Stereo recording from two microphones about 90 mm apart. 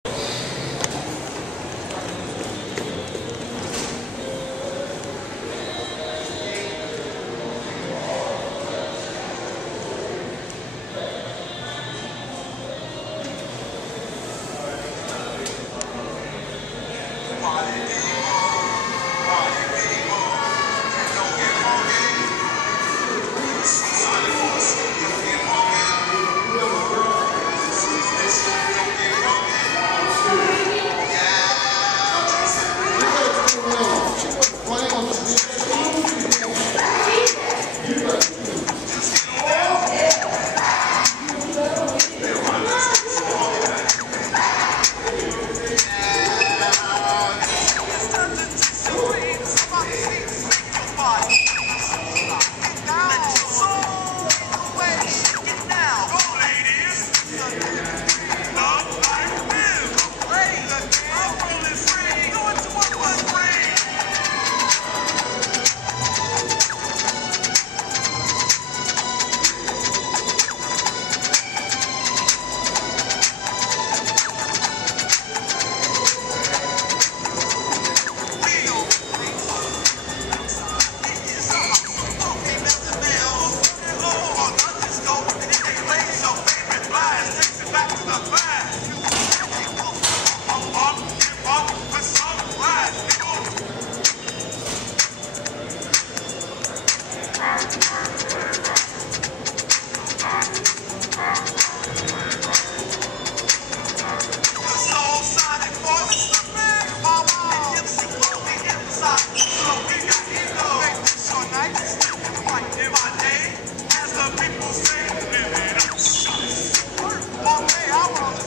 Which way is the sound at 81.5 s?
25° left (ahead or behind).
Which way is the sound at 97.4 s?
40° left (ahead or behind).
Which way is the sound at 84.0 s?
60° left (ahead or behind).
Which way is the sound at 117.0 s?
60° left (ahead or behind).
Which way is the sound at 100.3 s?
60° left (ahead or behind).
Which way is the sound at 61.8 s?
45° left (ahead or behind).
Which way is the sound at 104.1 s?
60° left (ahead or behind).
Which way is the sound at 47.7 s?
70° left (ahead or behind).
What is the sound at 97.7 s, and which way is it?
Music, 55° left (ahead or behind).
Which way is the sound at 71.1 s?
60° left (ahead or behind).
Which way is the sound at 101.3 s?
60° left (ahead or behind).